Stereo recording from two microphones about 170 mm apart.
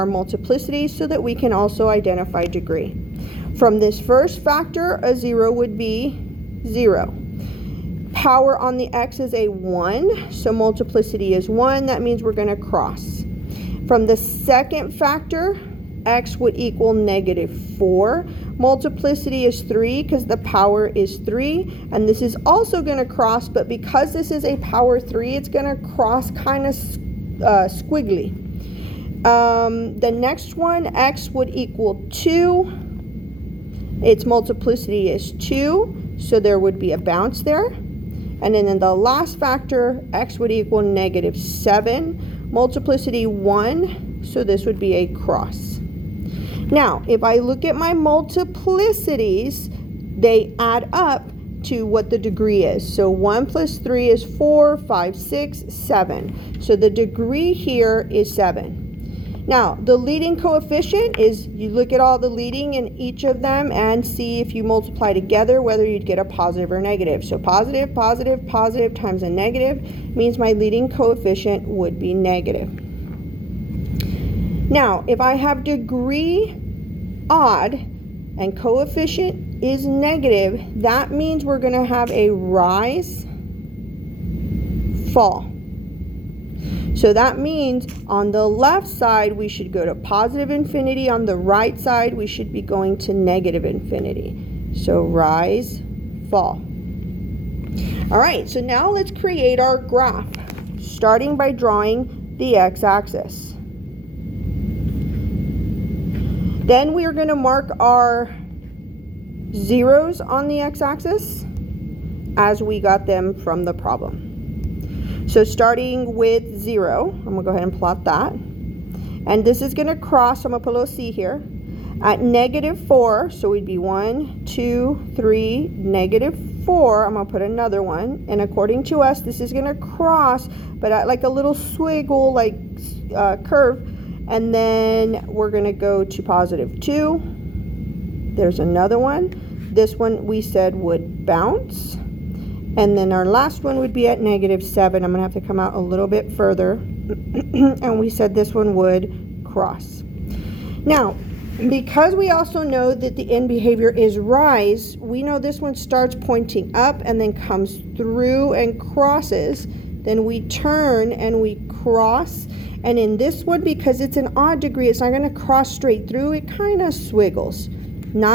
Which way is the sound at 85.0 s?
35° right (ahead or behind).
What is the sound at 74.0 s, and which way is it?
A woman's voice, 35° right (ahead or behind).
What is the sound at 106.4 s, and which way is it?
Speech, 30° right (ahead or behind).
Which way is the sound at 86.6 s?
35° right (ahead or behind).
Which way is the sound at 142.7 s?
30° right (ahead or behind).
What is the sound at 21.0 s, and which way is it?
A woman's voice, 30° right (ahead or behind).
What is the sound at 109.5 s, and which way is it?
Speech, 35° right (ahead or behind).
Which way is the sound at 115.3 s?
30° right (ahead or behind).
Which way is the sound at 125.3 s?
35° right (ahead or behind).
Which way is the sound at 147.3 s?
35° right (ahead or behind).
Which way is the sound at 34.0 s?
35° right (ahead or behind).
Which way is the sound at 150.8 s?
35° right (ahead or behind).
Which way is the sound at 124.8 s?
20° right (ahead or behind).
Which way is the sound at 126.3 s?
35° right (ahead or behind).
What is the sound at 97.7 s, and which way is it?
A woman's voice, 35° right (ahead or behind).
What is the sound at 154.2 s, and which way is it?
A woman's voice, 40° right (ahead or behind).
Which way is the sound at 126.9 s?
30° right (ahead or behind).